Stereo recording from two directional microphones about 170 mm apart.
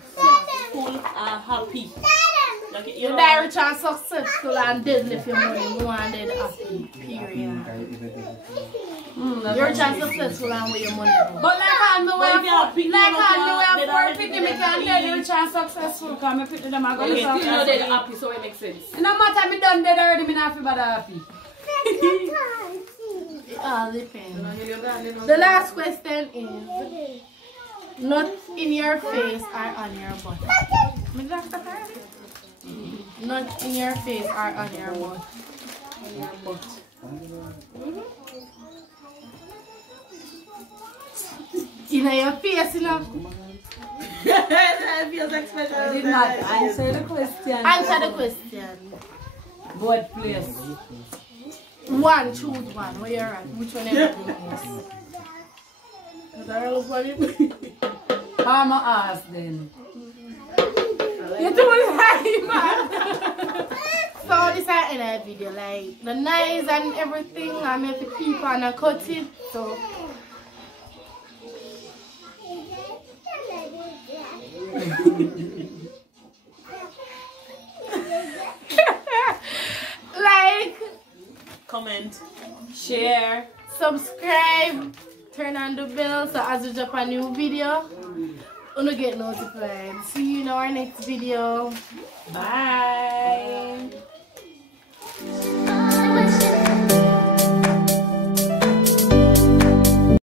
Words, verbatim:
successful and happy. Like, you know, die rich and successful and dead left your money more and dead happy. Period. Mm, you're rich and successful and with your money. But like I know where I'm like I know where I'm picking me can dead rich and successful because I'm picking them and go to something. You're dead happy, so it makes sense. No matter me done dead already, me not feel bad happy. It all depends. The last question is not in your face or on your butt. Not in your face or on your butt. On your butt. Mm-hmm. In your face, you know. I did not answer the question. Answer the question. Both place. One, choose one. Where you're at? Which one are you doing? I'ma ask then. You're too high, man. So this is in a video, like the knives and everything. I make the people and I cut it. So like, comment, share, subscribe, turn on the bell so as we drop a new video, you'll get notified. See you in our next video. Bye.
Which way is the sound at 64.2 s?
Centre (ahead or behind).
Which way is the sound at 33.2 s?
Centre (ahead or behind).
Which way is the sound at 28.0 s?
5° right (ahead or behind).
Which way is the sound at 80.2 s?
5° left (ahead or behind).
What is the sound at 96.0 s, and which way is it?
Music, centre (ahead or behind).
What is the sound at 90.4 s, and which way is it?
A woman's voice, 10° left (ahead or behind).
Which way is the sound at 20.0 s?
20° left (ahead or behind).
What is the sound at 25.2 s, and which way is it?
A woman's voice, centre (ahead or behind).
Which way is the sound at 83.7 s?
5° left (ahead or behind).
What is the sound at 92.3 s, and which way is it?
Speech, 25° left (ahead or behind).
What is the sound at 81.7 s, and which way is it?
Speech, 20° right (ahead or behind).